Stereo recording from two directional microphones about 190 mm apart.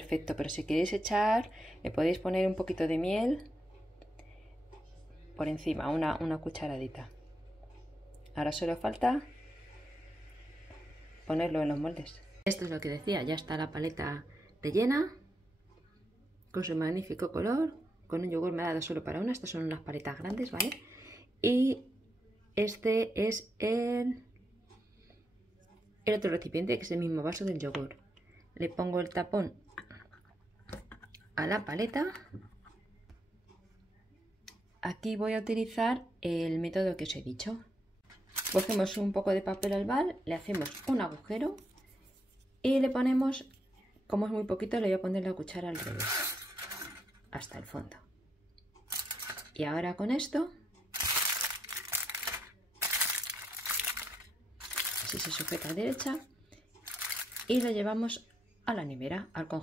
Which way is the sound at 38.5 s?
Centre (ahead or behind).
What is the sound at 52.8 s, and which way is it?
Crushing, 15° right (ahead or behind).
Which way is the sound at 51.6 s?
15° right (ahead or behind).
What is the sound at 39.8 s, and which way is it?
Speech, 5° left (ahead or behind).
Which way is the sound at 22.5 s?
15° right (ahead or behind).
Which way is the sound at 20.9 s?
15° right (ahead or behind).